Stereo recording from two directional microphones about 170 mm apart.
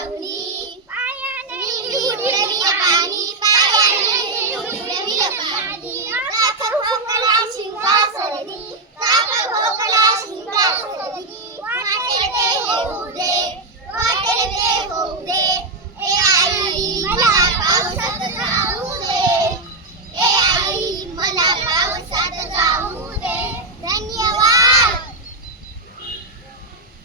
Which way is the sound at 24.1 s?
20° right (ahead or behind).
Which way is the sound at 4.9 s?
20° right (ahead or behind).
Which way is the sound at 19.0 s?
25° right (ahead or behind).